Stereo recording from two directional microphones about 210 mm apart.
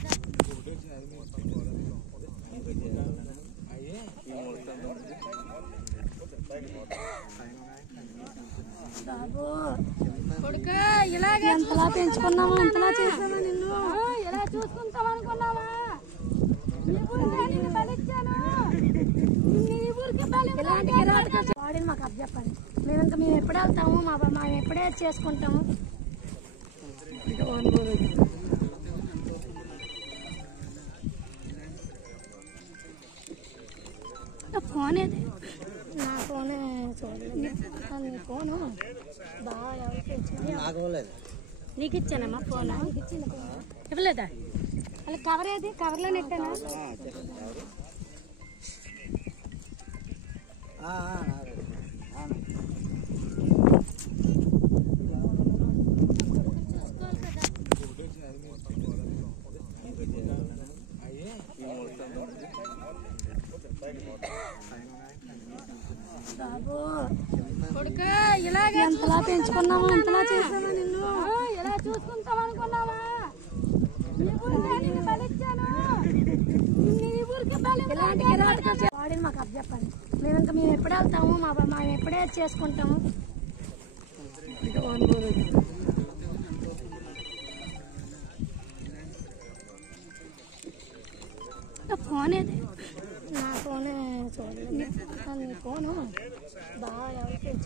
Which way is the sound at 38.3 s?
35° right (ahead or behind).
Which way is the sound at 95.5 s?
35° right (ahead or behind).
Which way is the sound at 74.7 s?
10° left (ahead or behind).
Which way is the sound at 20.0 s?
15° right (ahead or behind).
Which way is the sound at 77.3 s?
15° right (ahead or behind).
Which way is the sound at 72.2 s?
Centre (ahead or behind).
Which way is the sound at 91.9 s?
5° right (ahead or behind).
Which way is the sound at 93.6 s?
30° right (ahead or behind).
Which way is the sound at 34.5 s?
10° right (ahead or behind).